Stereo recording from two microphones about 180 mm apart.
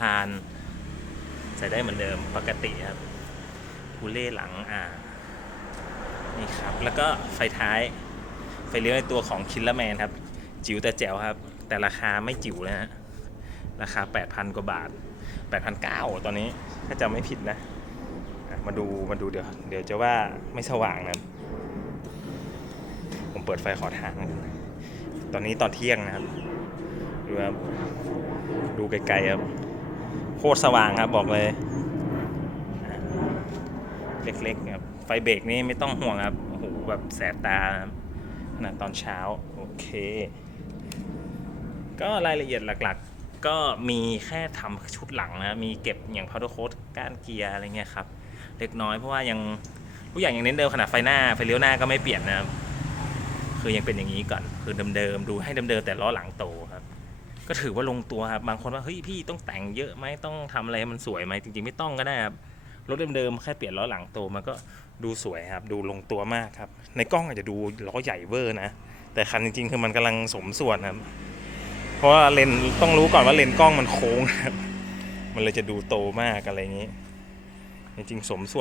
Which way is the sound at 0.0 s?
5° left (ahead or behind).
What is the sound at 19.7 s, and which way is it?
Speech, centre (ahead or behind).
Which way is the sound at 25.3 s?
5° right (ahead or behind).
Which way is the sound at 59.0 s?
5° left (ahead or behind).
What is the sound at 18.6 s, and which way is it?
Speech, 5° right (ahead or behind).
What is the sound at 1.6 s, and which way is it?
Speech, 5° left (ahead or behind).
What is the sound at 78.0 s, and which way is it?
Speech, centre (ahead or behind).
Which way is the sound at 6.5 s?
Centre (ahead or behind).